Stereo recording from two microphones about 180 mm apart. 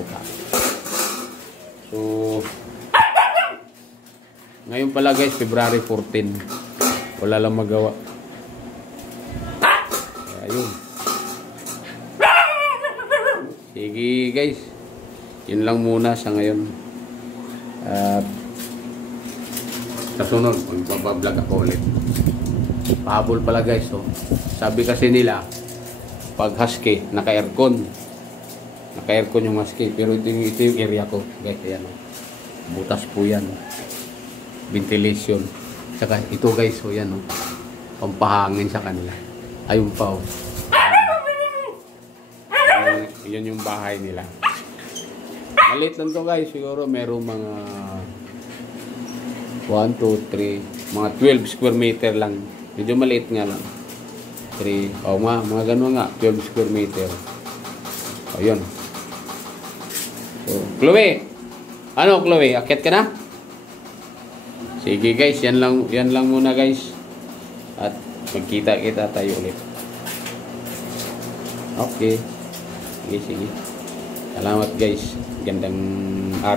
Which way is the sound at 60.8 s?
Centre (ahead or behind).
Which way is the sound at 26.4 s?
Centre (ahead or behind).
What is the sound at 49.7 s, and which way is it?
Speech, 25° left (ahead or behind).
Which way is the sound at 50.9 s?
Centre (ahead or behind).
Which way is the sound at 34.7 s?
15° left (ahead or behind).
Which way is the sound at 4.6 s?
10° left (ahead or behind).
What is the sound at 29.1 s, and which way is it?
Speech, 5° left (ahead or behind).